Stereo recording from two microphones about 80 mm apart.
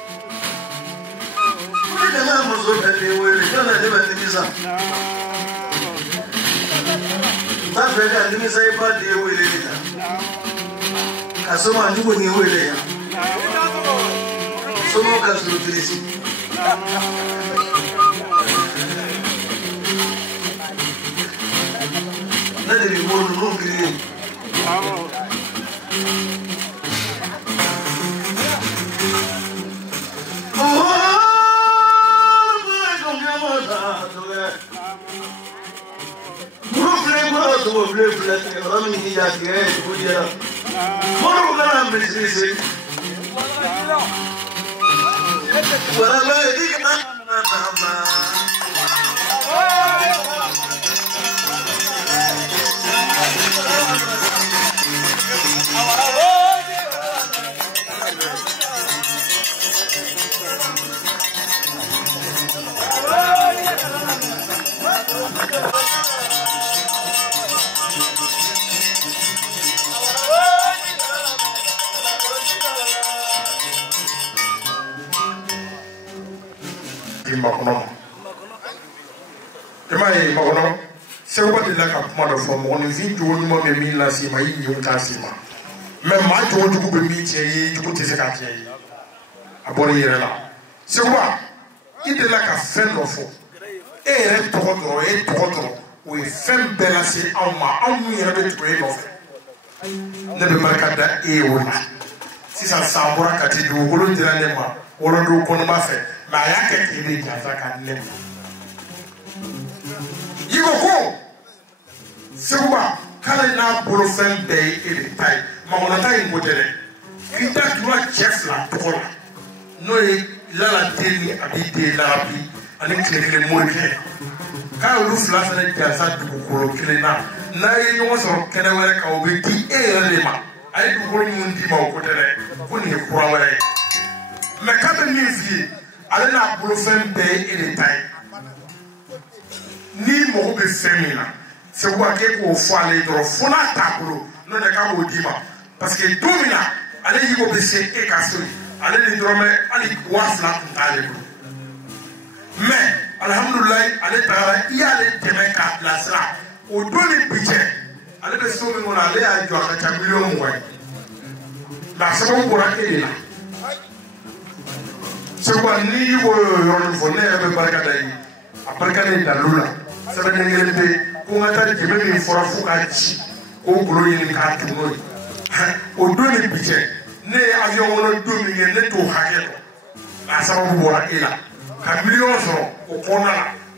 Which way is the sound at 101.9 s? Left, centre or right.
Left.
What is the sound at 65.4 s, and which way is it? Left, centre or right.
Cowbell, centre.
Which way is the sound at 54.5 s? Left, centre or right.
Right.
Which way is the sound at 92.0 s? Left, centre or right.
Left.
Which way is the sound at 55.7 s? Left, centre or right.
Centre.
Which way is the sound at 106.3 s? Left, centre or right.
Left.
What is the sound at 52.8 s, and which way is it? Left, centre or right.
Music, centre.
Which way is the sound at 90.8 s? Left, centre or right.
Left.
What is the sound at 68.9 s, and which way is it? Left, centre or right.
Cowbell, centre.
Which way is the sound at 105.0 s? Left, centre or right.
Left.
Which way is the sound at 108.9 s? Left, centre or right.
Left.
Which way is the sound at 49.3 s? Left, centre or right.
Centre.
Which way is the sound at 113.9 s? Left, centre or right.
Right.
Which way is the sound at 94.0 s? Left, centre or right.
Left.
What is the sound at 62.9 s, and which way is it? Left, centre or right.
Music, left.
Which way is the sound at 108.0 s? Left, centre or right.
Left.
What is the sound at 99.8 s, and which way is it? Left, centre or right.
A man's voice, left.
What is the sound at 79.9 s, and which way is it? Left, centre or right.
A man's voice, left.